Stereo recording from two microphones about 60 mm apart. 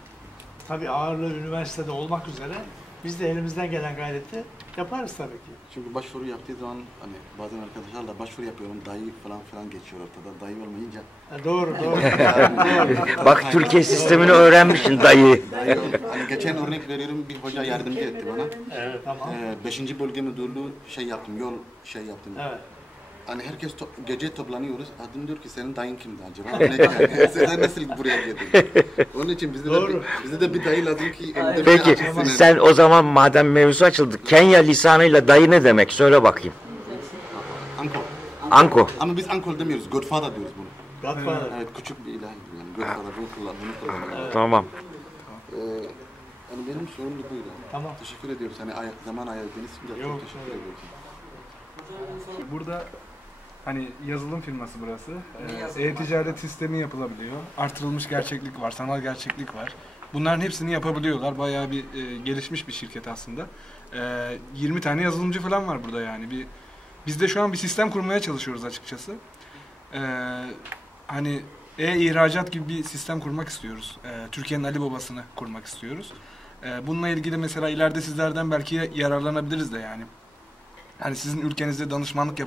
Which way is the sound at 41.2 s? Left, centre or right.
Left.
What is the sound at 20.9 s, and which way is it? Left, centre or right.
A man's voice, centre.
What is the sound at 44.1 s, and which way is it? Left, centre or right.
Speech, centre.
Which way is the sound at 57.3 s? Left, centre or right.
Left.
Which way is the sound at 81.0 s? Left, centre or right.
Centre.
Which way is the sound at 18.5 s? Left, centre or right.
Right.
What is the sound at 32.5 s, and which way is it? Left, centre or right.
A man's voice, centre.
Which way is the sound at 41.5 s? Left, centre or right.
Centre.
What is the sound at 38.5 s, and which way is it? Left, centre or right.
A man's voice, centre.